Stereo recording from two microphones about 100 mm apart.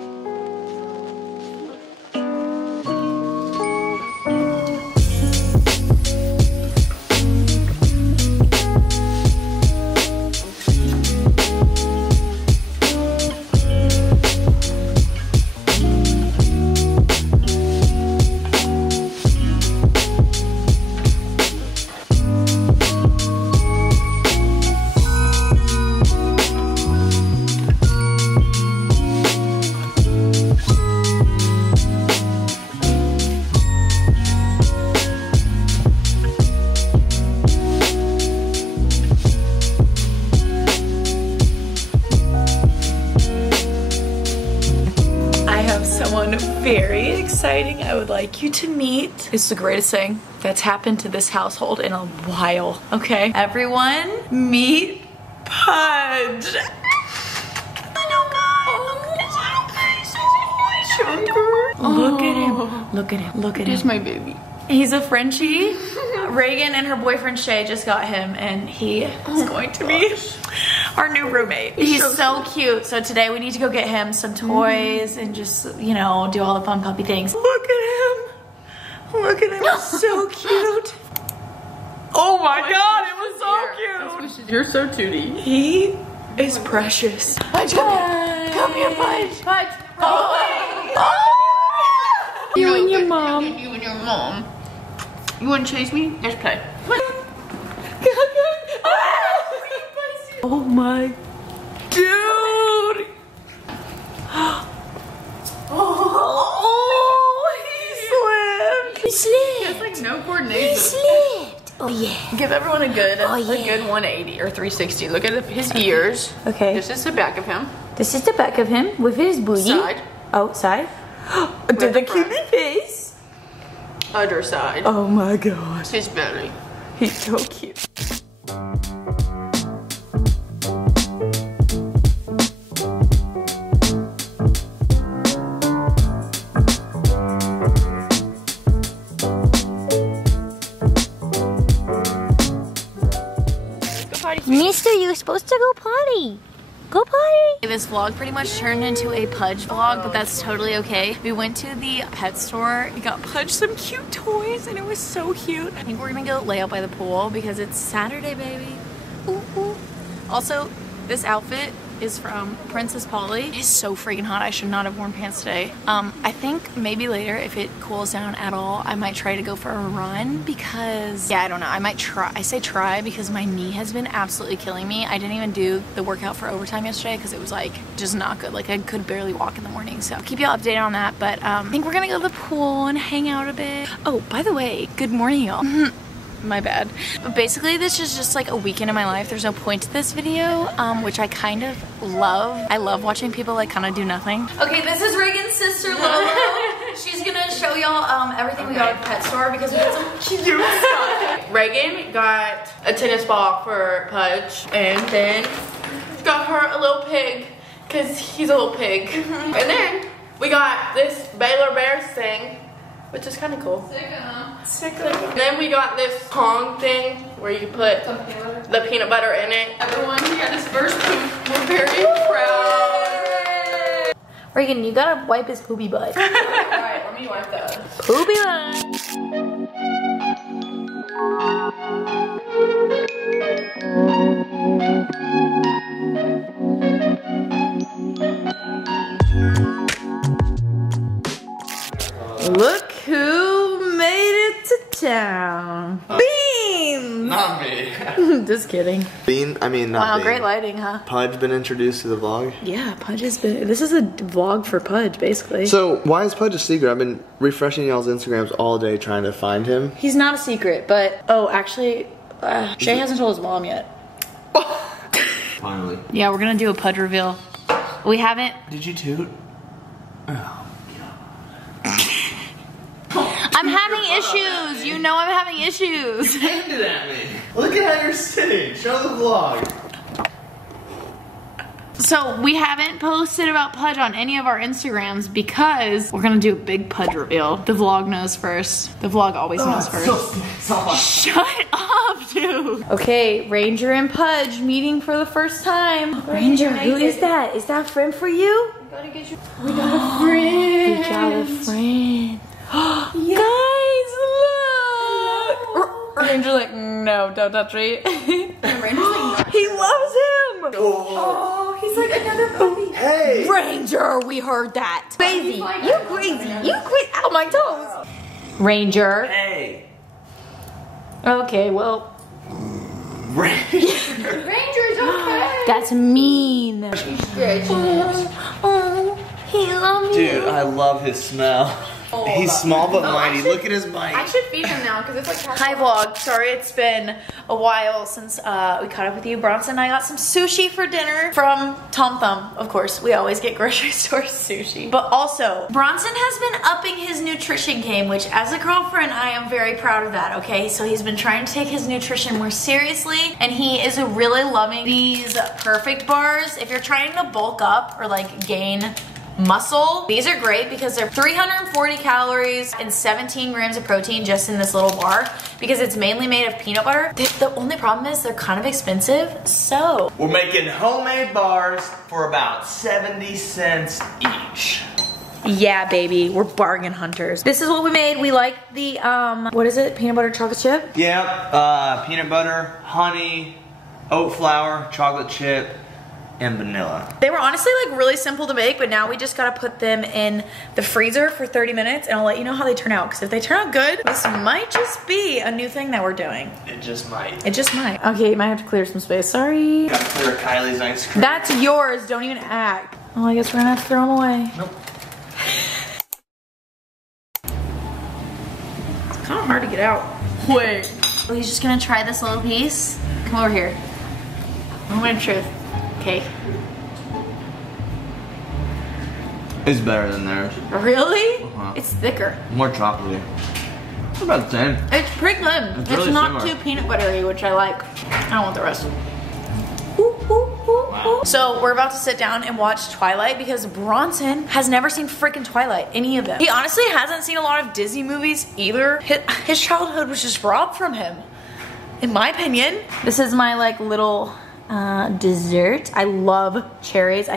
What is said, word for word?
Very exciting I would like you to meet. It's the greatest thing that's happened to this household in a while, okay? Everyone, meet Pudge. Oh, look at him, look at him, look at him. Here's my baby. He's a Frenchie. Reagan and her boyfriend Shay just got him, and he is going to be our new roommate. He's so, so cute. So today we need to go get him some toys mm. and just, you know, do all the fun puppy things. Look at him. Look at him. So cute. Oh my oh, God, it was so cute. You're so tootie. He is precious. Pudge, come here. Come here, Pudge. Pudge. Oh. Oh. You and your mom. You and your mom. You wanna chase me? Let's play. Oh my dude! Oh, he slipped! He slipped! He has like no coordination. He slipped! Oh yeah. Give everyone a good, oh, yeah. a good one eighty or three sixty. Look at his ears. Okay. This is the back of him. This is the back of him with his booty. Side. Oh, side. To the cute face. Other side. Oh my God. His belly. He's so cute. Mister, you're supposed to go potty. Go potty. This vlog pretty much turned into a Pudge vlog, but that's totally okay. We went to the pet store, we got Pudge some cute toys, and it was so cute. I think we're gonna go lay out by the pool because it's Saturday, baby. Ooh, ooh. Also, this outfit is from Princess Polly. It's so freaking hot. I should not have worn pants today. Um, I think maybe later, if it cools down at all, I might try to go for a run because, yeah, I don't know. I might try. I say try because my knee has been absolutely killing me. I didn't even do the workout for overtime yesterday because it was like just not good. Like I could barely walk in the morning. So I'll keep you all updated on that. But um, I think we're gonna go to the pool and hang out a bit. Oh, by the way, good morning, y'all. My bad. But basically this is just like a weekend in my life. There's no point to this video, um, which I kind of love. I love watching people like kind of do nothing. Okay, this is Reagan's sister, Lolo. She's gonna show y'all um, everything okay. we got at the pet store because we got some cute stuff. Reagan got a tennis ball for Pudge and then got her a little pig because he's a little pig. And then we got this Baylor Bears thing, which is kind of cool. Sick, huh? Sick. And then we got this Kong thing where you put peanut the peanut butter in it. Everyone, he got his first poop. We're very proud. Reagan, you gotta wipe his poopy butt. Alright, let me wipe that. Poopy butt. Look who made it to town. Uh, Bean! Not me. Just kidding. Bean? I mean, not Wow, Bean. Great lighting, huh? Pudge been introduced to the vlog? Yeah, Pudge has been. This is a vlog for Pudge, basically. So, why is Pudge a secret? I've been refreshing y'all's Instagrams all day trying to find him. He's not a secret, but, oh, actually, uh, Shay hasn't told his mom yet. Finally. Yeah, we're gonna do a Pudge reveal. We haven't. Did you toot? Oh. I'm having issues. You know I'm having issues. You aimed it at me. Look at how you're sitting. Show the vlog. So we haven't posted about Pudge on any of our Instagrams because we're gonna do a big Pudge reveal. The vlog knows first. The vlog always oh, knows first. So, so Shut up, dude. Okay, Ranger and Pudge meeting for the first time. Ranger, who is that? Is that a friend for you? We gotta get you. We got a friend. We got a friend. Yeah. Guys, look! Ranger's like, no, don't touch me. Ranger's like, he loves him! Oh, he's like another puppy. Hey! Ranger, we heard that. Crazy, you crazy, you crazy. Ow, my toes. Ranger. Hey. Okay, well. Ranger. Ranger's okay. That's mean. She's good. Oh, oh, he loves you. Dude, I love his smell. Oh, he's small but mighty. Should, Look at his bite. I should feed him now because it's like. Hi vlog. Sorry it's been a while since uh, we caught up with you. Bronson and I got some sushi for dinner from Tom Thumb. Of course, we always get grocery store sushi. But also, Bronson has been upping his nutrition game, which as a girlfriend, I am very proud of that, okay? So he's been trying to take his nutrition more seriously and he is really loving these Perfect Bars. If you're trying to bulk up or like gain muscle, these are great because they're three hundred forty calories and seventeen grams of protein just in this little bar because it's mainly made of peanut butter. The, the only problem is they're kind of expensive, so. We're making homemade bars for about seventy cents each. Yeah, baby, we're bargain hunters. This is what we made. We like the, um, what is it? Peanut butter chocolate chip? Yep, uh, peanut butter, honey, oat flour, chocolate chip, and vanilla. They were honestly like really simple to make, but now we just gotta put them in the freezer for thirty minutes and I'll let you know how they turn out, because if they turn out good, this might just be a new thing that we're doing. It just might. It just might. Okay, you might have to clear some space, sorry. Gotta clear Kylie's ice cream. That's yours, don't even act. Well, I guess we're gonna have to throw them away. Nope. It's kind of hard to get out. Wait. Well, he's just gonna try this little piece. Come over here. Moment of truth. Okay. It's better than theirs. Really? Uh-huh. It's thicker. More chocolatey. It's about the same. It's pretty good. It's, it's really not similar. Too peanut buttery, which I like. I don't want the rest. Ooh, ooh, ooh, wow. So we're about to sit down and watch Twilight because Bronson has never seen freaking Twilight, any of them. He honestly hasn't seen a lot of Disney movies either. His, his childhood was just robbed from him, in my opinion. This is my like little uh, dessert. I love cherries. I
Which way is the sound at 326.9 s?
10° right (ahead or behind).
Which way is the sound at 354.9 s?
25° right (ahead or behind).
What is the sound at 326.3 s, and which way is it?
Speech, 30° left (ahead or behind).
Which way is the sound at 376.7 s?
Centre (ahead or behind).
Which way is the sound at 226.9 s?
20° left (ahead or behind).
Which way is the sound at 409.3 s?
5° right (ahead or behind).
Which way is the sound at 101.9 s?
15° left (ahead or behind).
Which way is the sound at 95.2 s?
Centre (ahead or behind).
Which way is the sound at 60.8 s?
10° left (ahead or behind).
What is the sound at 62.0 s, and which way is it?
A woman's voice, 15° right (ahead or behind).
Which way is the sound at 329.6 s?
10° left (ahead or behind).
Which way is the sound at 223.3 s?
15° left (ahead or behind).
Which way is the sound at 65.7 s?
5° left (ahead or behind).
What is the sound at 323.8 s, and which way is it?
Speech, 5° left (ahead or behind).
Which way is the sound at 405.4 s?
15° left (ahead or behind).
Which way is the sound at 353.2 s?
5° right (ahead or behind).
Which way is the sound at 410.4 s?
Centre (ahead or behind).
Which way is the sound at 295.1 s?
15° left (ahead or behind).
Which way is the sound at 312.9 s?
35° right (ahead or behind).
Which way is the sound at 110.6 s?
Centre (ahead or behind).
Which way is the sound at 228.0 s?
Centre (ahead or behind).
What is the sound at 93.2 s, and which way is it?
A woman's voice, centre (ahead or behind).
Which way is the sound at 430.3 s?
5° left (ahead or behind).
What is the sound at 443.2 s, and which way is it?
A woman's voice, 10° left (ahead or behind).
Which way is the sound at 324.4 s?
45° left (ahead or behind).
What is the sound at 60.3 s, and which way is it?
Music, 10° left (ahead or behind).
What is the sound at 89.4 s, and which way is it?
Speech, 20° left (ahead or behind).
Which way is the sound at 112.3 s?
25° right (ahead or behind).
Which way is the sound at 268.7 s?
15° left (ahead or behind).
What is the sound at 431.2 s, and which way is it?
A woman's voice, centre (ahead or behind).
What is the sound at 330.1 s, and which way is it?
A woman's voice, centre (ahead or behind).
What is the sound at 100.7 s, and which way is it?
Speech, 10° left (ahead or behind).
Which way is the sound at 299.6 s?
5° left (ahead or behind).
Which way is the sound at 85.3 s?
5° right (ahead or behind).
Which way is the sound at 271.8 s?
5° right (ahead or behind).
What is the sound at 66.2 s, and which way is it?
A woman's voice, 10° right (ahead or behind).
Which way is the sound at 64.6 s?
10° right (ahead or behind).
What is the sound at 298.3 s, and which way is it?
A woman's voice, centre (ahead or behind).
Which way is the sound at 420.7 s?
10° left (ahead or behind).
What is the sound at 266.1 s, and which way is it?
A woman's voice, 10° right (ahead or behind).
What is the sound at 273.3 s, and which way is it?
A woman's voice, 15° right (ahead or behind).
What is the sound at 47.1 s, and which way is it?
A woman's voice, 5° right (ahead or behind).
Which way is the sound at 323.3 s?
10° right (ahead or behind).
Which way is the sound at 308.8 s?
15° left (ahead or behind).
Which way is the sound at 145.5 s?
10° left (ahead or behind).